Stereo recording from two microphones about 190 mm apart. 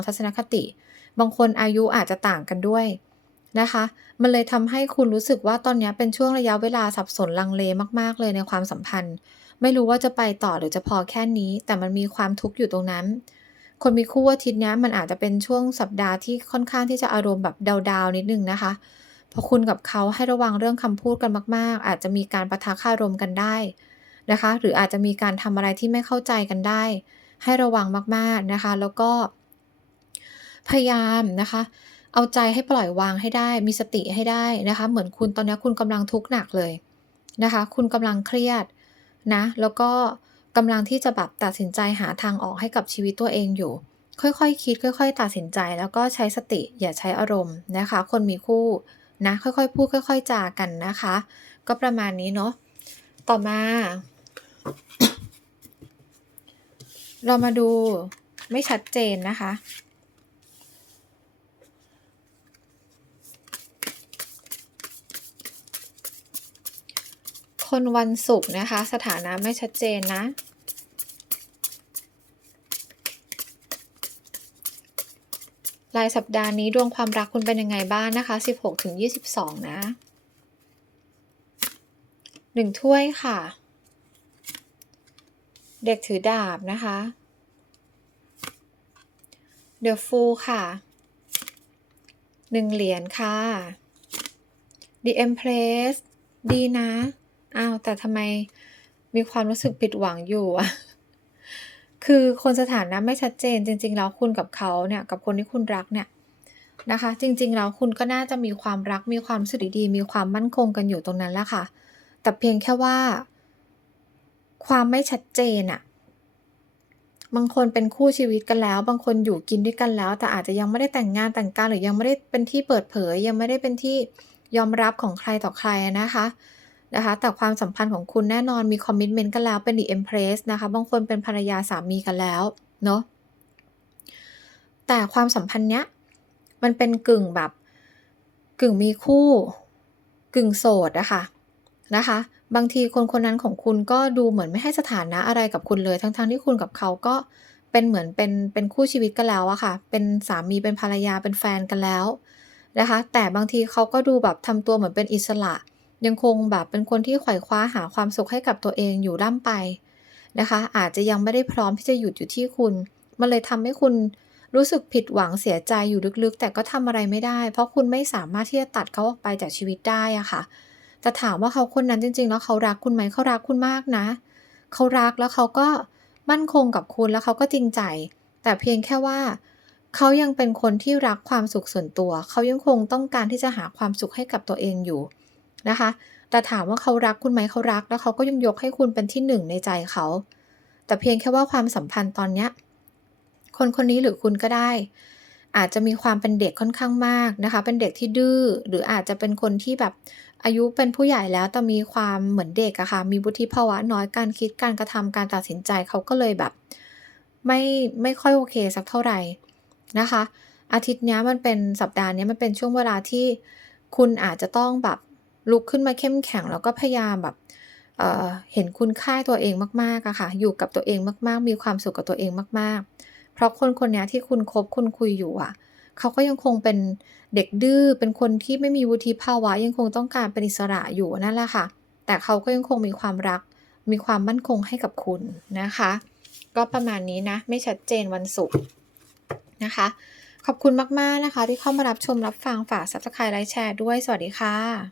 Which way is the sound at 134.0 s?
20° left (ahead or behind).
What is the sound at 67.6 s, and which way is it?
Speech, centre (ahead or behind).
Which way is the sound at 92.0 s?
5° right (ahead or behind).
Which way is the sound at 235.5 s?
Centre (ahead or behind).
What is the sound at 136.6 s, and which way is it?
Speech, 10° left (ahead or behind).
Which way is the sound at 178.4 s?
15° left (ahead or behind).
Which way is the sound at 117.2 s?
15° left (ahead or behind).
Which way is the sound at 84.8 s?
5° right (ahead or behind).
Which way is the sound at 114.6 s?
15° left (ahead or behind).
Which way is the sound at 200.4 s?
20° left (ahead or behind).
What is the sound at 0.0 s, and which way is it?
A woman's voice, 15° left (ahead or behind).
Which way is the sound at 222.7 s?
15° left (ahead or behind).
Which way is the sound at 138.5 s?
10° left (ahead or behind).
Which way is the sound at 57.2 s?
15° left (ahead or behind).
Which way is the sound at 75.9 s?
Centre (ahead or behind).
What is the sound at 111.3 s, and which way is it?
A woman's voice, 15° left (ahead or behind).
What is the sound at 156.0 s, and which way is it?
A woman's voice, 20° left (ahead or behind).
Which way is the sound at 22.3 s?
15° left (ahead or behind).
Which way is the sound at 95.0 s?
5° right (ahead or behind).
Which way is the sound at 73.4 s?
15° right (ahead or behind).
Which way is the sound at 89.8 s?
10° right (ahead or behind).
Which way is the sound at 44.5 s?
20° left (ahead or behind).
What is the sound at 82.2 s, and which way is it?
Speech, centre (ahead or behind).